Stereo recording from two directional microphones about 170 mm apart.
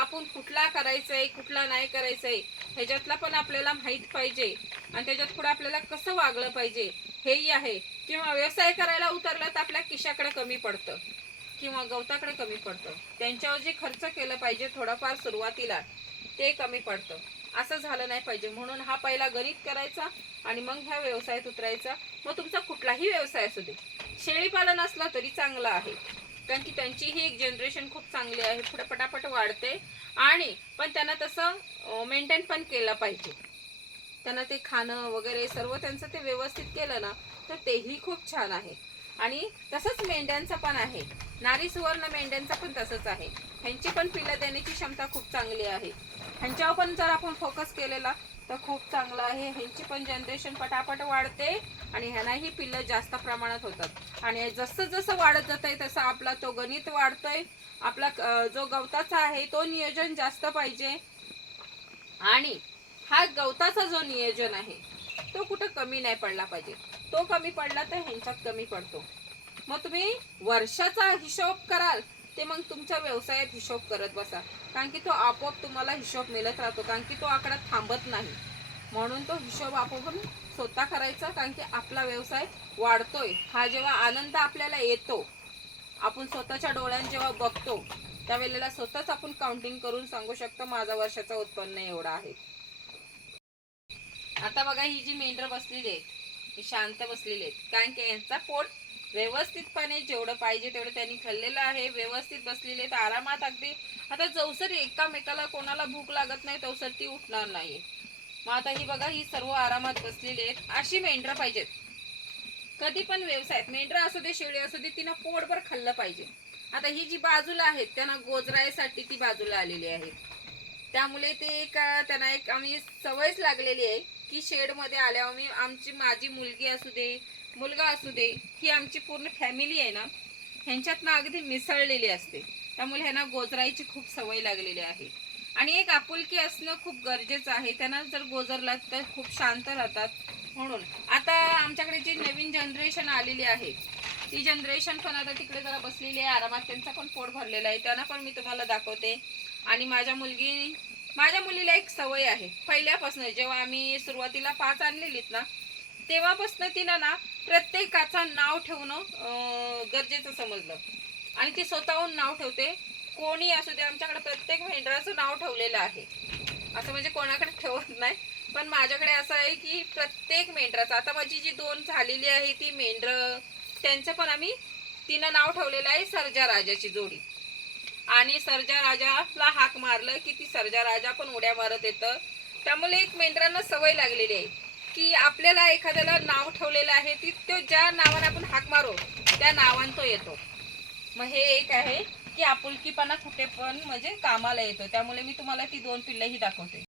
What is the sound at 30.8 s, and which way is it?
Speech, centre (ahead or behind).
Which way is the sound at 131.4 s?
10° left (ahead or behind).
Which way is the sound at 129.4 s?
10° left (ahead or behind).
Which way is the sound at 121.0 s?
90° left.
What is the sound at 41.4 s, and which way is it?
Speech, 15° right (ahead or behind).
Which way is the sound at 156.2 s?
5° right (ahead or behind).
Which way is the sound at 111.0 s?
Centre (ahead or behind).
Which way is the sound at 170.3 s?
Centre (ahead or behind).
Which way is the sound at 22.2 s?
5° right (ahead or behind).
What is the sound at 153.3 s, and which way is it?
Speech, 5° right (ahead or behind).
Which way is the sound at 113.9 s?
70° left (ahead or behind).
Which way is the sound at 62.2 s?
15° right (ahead or behind).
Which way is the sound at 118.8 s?
90° left.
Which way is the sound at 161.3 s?
5° right (ahead or behind).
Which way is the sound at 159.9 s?
5° right (ahead or behind).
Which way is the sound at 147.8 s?
5° right (ahead or behind).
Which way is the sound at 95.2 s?
15° right (ahead or behind).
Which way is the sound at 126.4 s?
55° left (ahead or behind).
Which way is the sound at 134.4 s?
10° right (ahead or behind).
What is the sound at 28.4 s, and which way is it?
Speech, centre (ahead or behind).